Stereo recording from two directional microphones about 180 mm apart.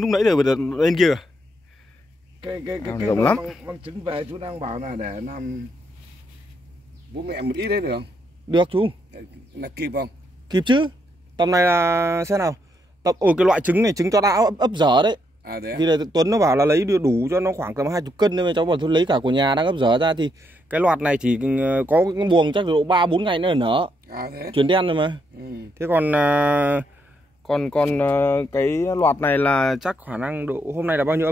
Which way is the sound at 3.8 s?
30° right (ahead or behind).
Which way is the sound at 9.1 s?
65° right (ahead or behind).